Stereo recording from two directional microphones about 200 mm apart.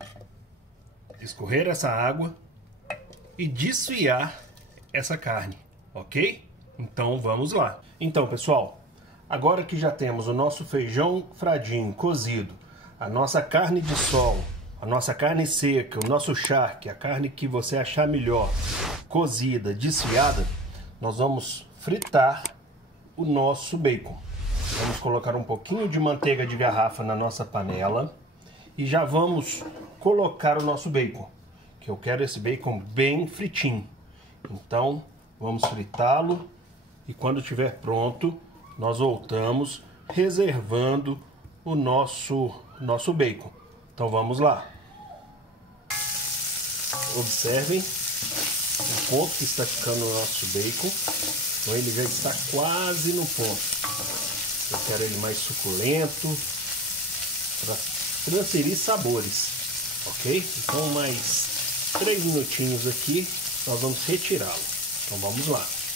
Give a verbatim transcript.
escorrer essa água e desfiar essa carne, ok? Então vamos lá. Então, pessoal, agora que já temos o nosso feijão fradinho cozido, a nossa carne de sol, a nossa carne seca, o nosso charque, a carne que você achar melhor, cozida, desfiada, nós vamos fritar o nosso bacon. Vamos colocar um pouquinho de manteiga de garrafa na nossa panela e já vamos colocar o nosso bacon, que eu quero esse bacon bem fritinho. Então vamos fritá-lo e quando estiver pronto nós voltamos reservando o nosso, nosso bacon. Então vamos lá. Observem o ponto que está ficando o nosso bacon. Então ele já está quase no ponto. Eu quero ele mais suculento para transferir sabores, ok? Então mais três minutinhos aqui nós vamos retirá-lo. Então vamos lá.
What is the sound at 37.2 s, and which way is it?
Speech, 25° right (ahead or behind).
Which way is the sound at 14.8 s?
25° right (ahead or behind).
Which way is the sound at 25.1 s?
25° right (ahead or behind).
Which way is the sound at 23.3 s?
25° right (ahead or behind).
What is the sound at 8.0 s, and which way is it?
Speech, 30° right (ahead or behind).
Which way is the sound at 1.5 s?
40° right (ahead or behind).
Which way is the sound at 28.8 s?
25° right (ahead or behind).